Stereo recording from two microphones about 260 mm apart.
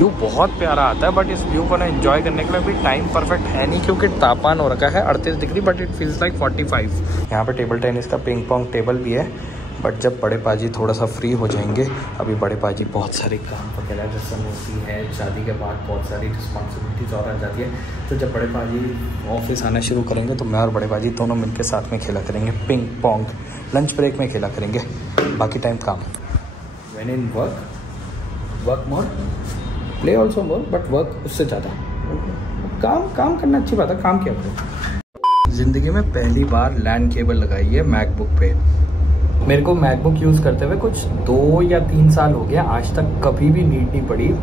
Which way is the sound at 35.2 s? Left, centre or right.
Centre.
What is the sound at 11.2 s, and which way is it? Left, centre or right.
Speech, left.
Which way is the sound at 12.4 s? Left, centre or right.
Centre.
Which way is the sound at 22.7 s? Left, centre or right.
Centre.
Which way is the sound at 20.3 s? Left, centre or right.
Centre.